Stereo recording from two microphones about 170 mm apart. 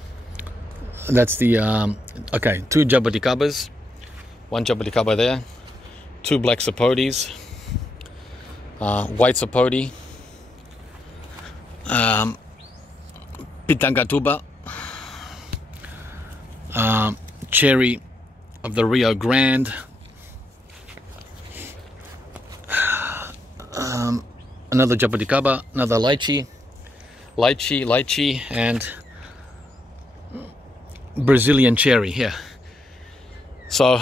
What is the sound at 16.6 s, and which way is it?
Speech, 15° right (ahead or behind).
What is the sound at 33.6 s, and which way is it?
Speech, 5° left (ahead or behind).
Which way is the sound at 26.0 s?
25° right (ahead or behind).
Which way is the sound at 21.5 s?
10° right (ahead or behind).